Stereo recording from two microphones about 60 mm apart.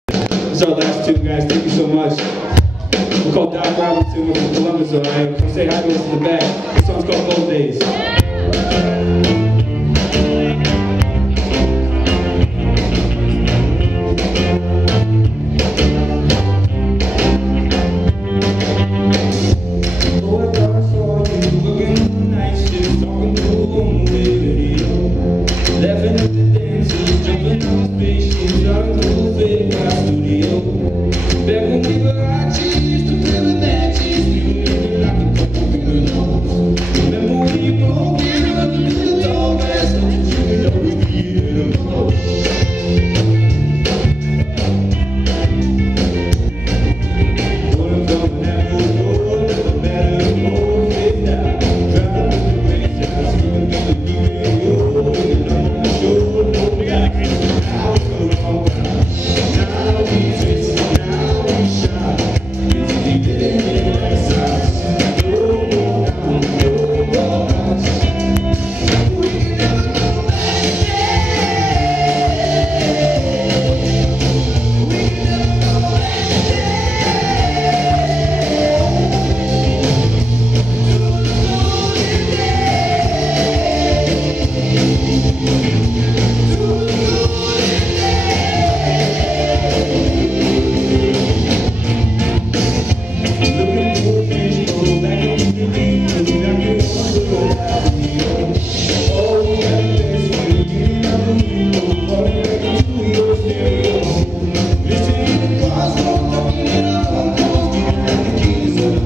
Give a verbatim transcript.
This is our last tune, guys. Thank you so much. We're called Doc Robinson. We're from Columbus, Ohio. Come say hi to us in the back. This song's called Gold Days.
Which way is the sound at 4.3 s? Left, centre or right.
Centre.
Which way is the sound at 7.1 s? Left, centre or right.
Right.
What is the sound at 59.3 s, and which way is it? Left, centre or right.
Music, right.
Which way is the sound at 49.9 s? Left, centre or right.
Right.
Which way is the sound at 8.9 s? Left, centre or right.
Right.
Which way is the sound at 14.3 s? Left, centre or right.
Right.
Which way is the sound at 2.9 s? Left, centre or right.
Right.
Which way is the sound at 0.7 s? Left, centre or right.
Centre.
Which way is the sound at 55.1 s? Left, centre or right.
Centre.